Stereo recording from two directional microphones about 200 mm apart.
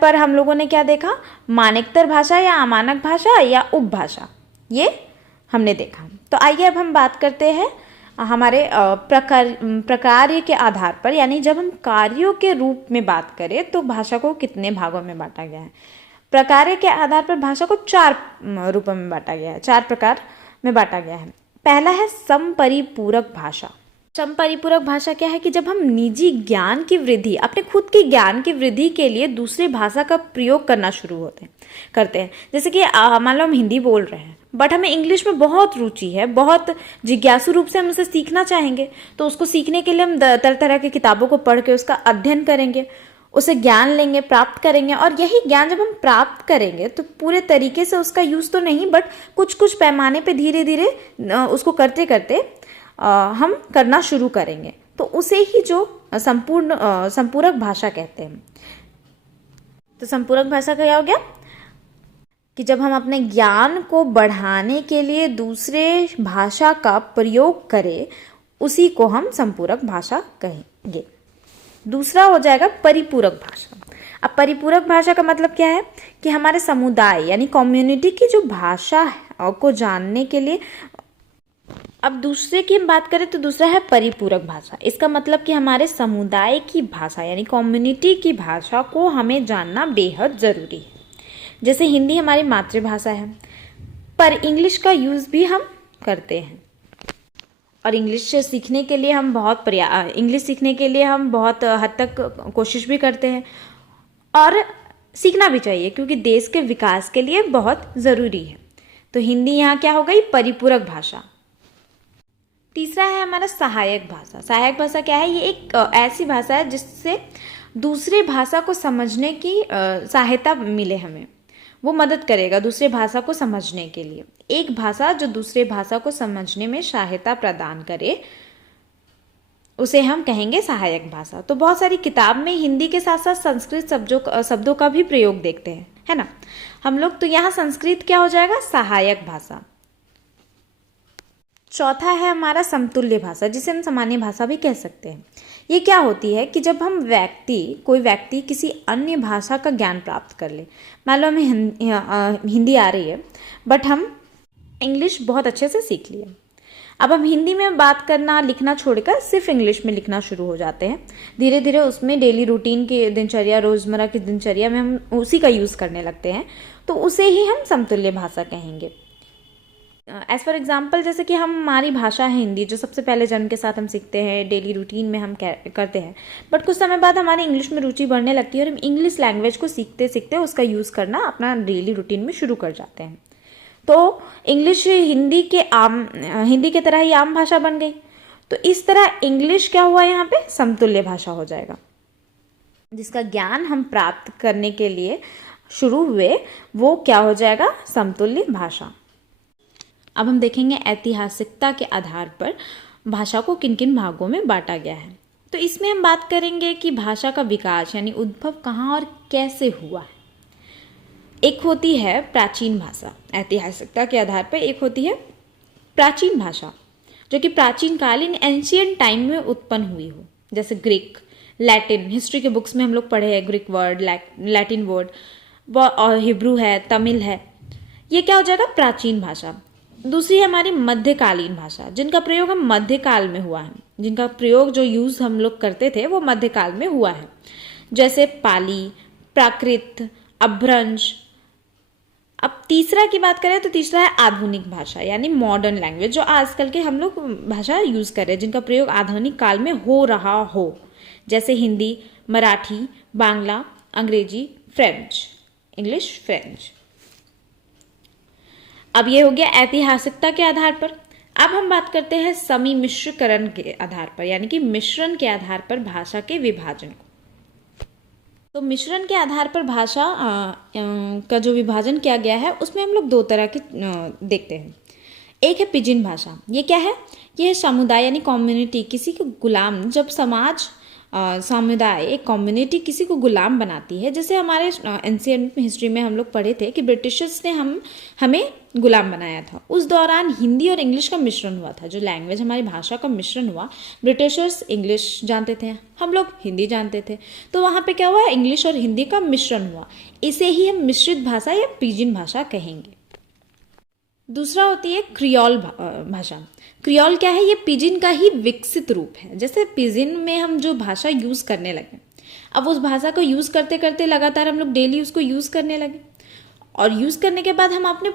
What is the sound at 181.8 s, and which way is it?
A woman's voice, 15° right (ahead or behind).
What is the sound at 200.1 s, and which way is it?
A woman's voice, 20° right (ahead or behind).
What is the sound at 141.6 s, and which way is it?
A woman's voice, 15° right (ahead or behind).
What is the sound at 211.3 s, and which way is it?
A woman's voice, 25° right (ahead or behind).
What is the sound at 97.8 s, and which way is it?
A woman's voice, 15° right (ahead or behind).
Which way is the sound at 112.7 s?
10° right (ahead or behind).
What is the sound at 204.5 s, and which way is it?
A woman's voice, 30° right (ahead or behind).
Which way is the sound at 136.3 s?
20° right (ahead or behind).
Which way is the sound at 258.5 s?
30° right (ahead or behind).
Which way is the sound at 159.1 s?
15° right (ahead or behind).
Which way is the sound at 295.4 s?
35° right (ahead or behind).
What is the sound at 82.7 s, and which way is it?
A woman's voice, 20° right (ahead or behind).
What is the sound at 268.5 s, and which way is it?
Speech, 25° right (ahead or behind).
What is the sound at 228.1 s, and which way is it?
A woman's voice, 25° right (ahead or behind).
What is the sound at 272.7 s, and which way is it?
A woman's voice, 35° right (ahead or behind).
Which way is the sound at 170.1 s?
20° right (ahead or behind).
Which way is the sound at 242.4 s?
30° right (ahead or behind).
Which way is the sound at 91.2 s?
20° right (ahead or behind).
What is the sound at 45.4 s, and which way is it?
A woman's voice, 15° right (ahead or behind).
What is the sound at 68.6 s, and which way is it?
A woman's voice, 15° right (ahead or behind).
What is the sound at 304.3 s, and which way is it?
A woman's voice, 35° right (ahead or behind).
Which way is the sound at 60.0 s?
15° right (ahead or behind).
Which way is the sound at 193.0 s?
15° right (ahead or behind).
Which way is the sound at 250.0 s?
30° right (ahead or behind).